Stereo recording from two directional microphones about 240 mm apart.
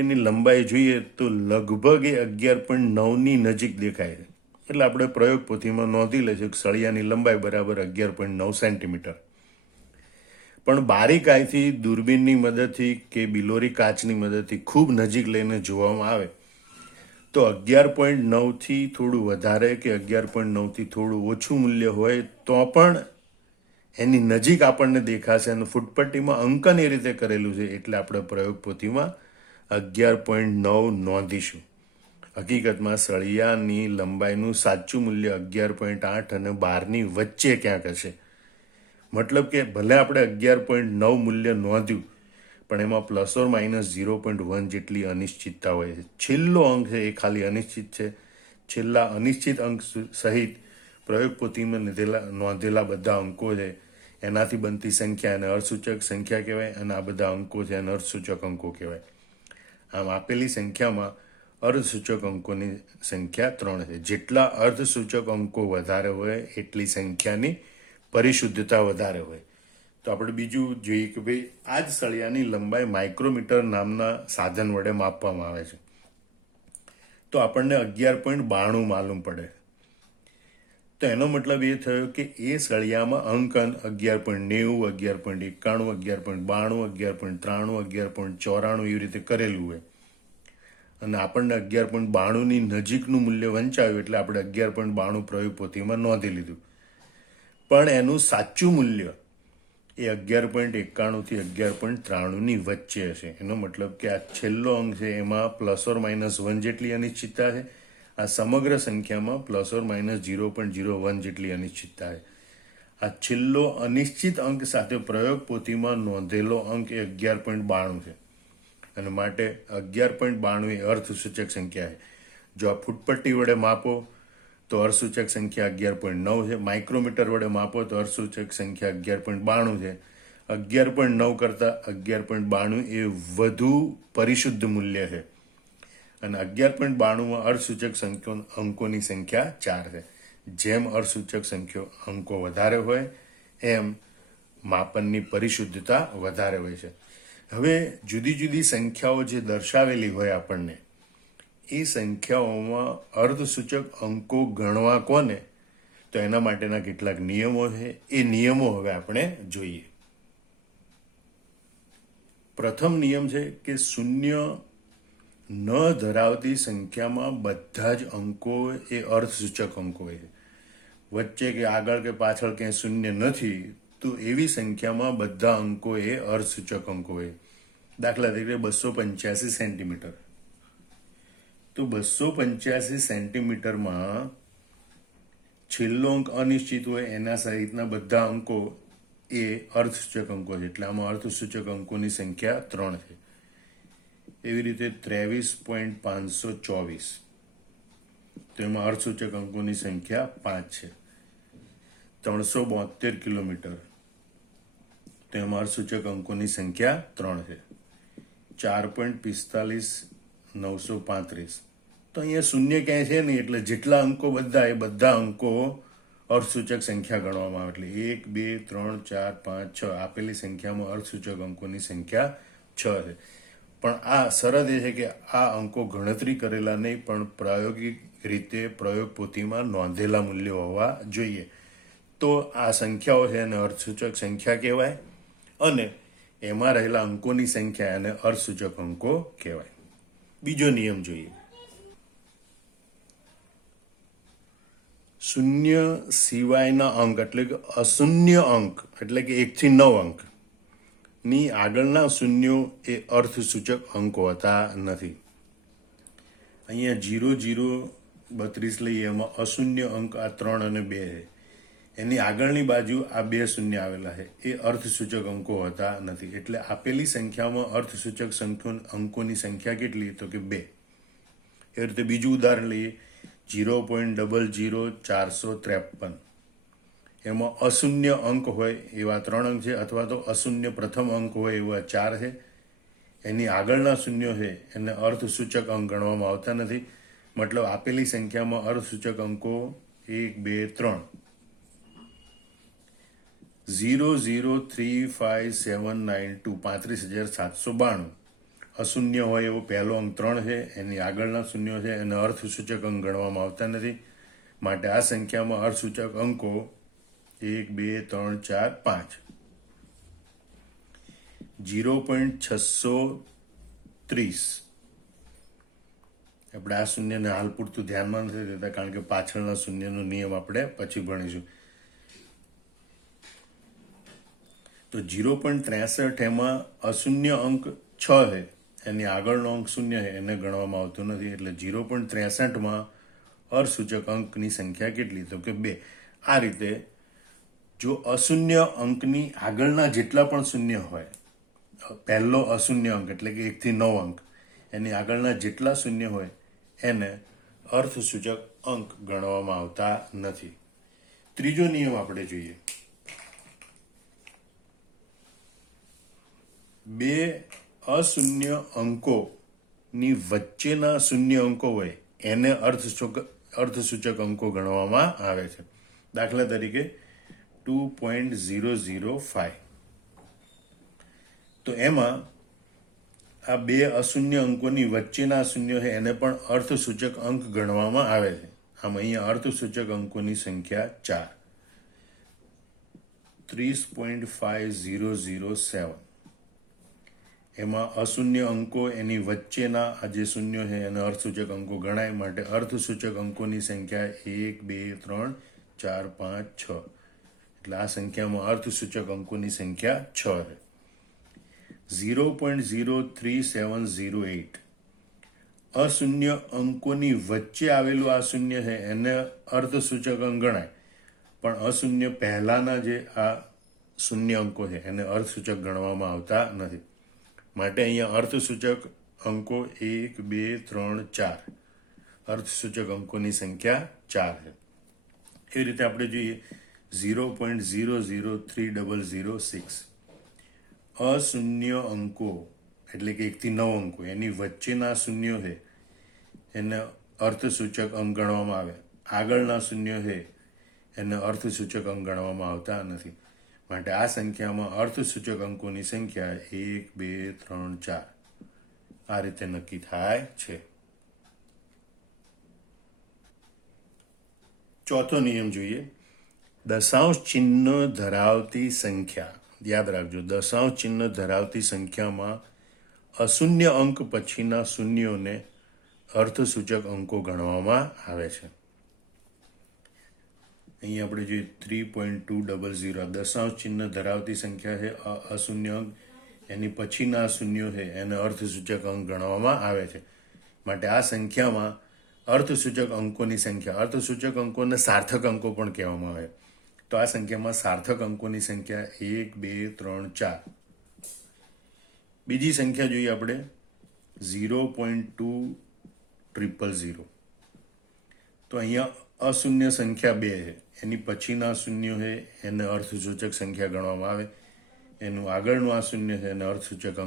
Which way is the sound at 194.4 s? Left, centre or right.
Right.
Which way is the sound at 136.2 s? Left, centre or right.
Right.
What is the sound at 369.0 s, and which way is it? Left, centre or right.
Speech, right.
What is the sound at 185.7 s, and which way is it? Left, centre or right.
Speech, right.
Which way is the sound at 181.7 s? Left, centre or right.
Right.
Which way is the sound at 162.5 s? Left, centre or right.
Right.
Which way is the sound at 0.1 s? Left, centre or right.
Right.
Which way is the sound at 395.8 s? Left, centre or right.
Right.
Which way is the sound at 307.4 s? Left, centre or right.
Right.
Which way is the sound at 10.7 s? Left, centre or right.
Right.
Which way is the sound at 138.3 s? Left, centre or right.
Right.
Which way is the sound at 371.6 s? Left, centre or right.
Right.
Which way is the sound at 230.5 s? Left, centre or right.
Right.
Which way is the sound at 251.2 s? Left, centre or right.
Right.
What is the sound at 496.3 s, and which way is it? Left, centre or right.
Speech, right.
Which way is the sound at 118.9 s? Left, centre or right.
Right.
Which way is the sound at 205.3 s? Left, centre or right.
Right.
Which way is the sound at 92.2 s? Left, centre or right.
Right.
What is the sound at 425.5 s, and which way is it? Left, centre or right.
Speech, right.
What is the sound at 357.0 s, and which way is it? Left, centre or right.
Speech, right.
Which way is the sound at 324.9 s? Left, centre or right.
Right.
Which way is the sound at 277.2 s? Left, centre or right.
Right.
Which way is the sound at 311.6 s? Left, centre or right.
Right.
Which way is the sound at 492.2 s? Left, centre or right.
Right.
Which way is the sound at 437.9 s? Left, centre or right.
Right.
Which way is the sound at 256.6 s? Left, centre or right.
Right.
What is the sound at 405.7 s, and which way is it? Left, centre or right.
Speech, right.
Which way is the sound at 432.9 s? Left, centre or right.
Right.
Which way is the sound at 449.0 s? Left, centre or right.
Right.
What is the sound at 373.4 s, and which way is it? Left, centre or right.
Speech, right.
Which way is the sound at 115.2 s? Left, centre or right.
Right.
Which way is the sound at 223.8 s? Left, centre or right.
Right.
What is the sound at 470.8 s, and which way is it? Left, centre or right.
Speech, right.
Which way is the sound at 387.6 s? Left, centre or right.
Right.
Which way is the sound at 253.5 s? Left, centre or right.
Right.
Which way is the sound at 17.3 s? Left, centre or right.
Right.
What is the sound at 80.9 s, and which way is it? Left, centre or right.
Speech, right.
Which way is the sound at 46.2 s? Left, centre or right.
Right.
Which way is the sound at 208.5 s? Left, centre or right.
Right.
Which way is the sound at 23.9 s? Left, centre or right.
Right.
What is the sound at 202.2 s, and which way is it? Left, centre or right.
Speech, right.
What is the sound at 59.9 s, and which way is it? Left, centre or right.
Speech, right.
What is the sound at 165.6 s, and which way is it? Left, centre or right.
Speech, right.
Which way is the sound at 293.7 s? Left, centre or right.
Right.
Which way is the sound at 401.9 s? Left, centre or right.
Right.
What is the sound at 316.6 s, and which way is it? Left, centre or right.
Speech, right.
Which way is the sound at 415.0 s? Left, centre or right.
Right.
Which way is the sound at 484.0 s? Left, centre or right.
Right.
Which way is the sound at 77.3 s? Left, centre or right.
Right.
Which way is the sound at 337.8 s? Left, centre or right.
Right.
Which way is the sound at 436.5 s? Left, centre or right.
Right.